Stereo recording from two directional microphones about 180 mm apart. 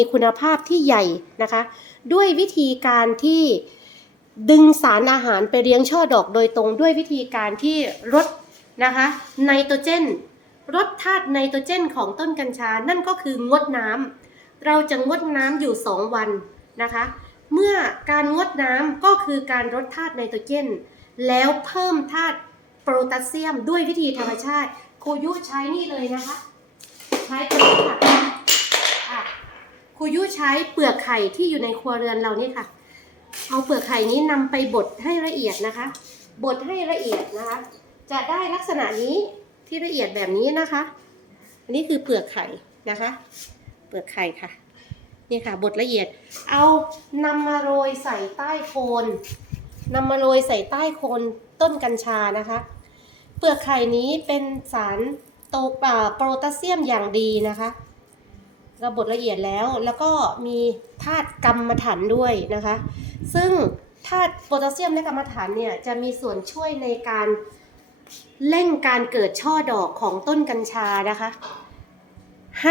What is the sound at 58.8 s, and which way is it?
A woman's voice, 30° right (ahead or behind).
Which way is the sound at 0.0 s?
20° left (ahead or behind).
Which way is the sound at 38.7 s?
15° right (ahead or behind).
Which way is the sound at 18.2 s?
10° right (ahead or behind).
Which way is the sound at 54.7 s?
35° right (ahead or behind).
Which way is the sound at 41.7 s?
30° right (ahead or behind).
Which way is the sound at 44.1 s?
45° right (ahead or behind).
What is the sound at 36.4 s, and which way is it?
A woman's voice, 15° right (ahead or behind).